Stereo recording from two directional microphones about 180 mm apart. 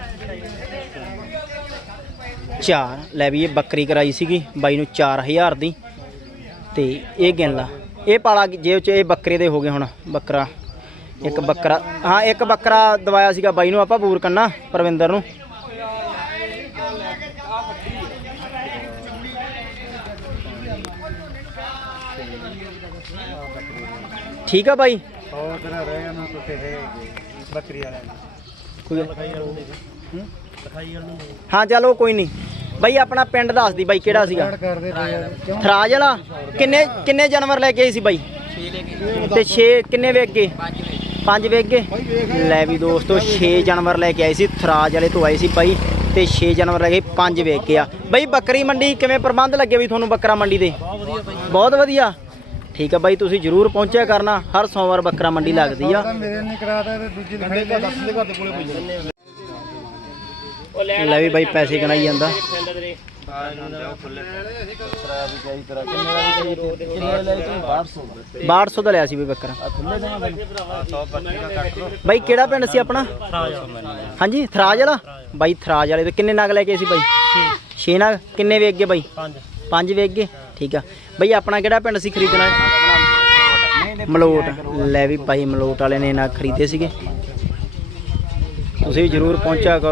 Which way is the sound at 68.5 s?
10° right (ahead or behind).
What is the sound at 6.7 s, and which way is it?
A man's voice, 5° right (ahead or behind).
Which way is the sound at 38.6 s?
Centre (ahead or behind).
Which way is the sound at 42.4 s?
5° right (ahead or behind).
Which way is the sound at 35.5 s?
5° right (ahead or behind).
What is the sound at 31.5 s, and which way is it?
A man's voice, 10° right (ahead or behind).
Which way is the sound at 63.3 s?
Centre (ahead or behind).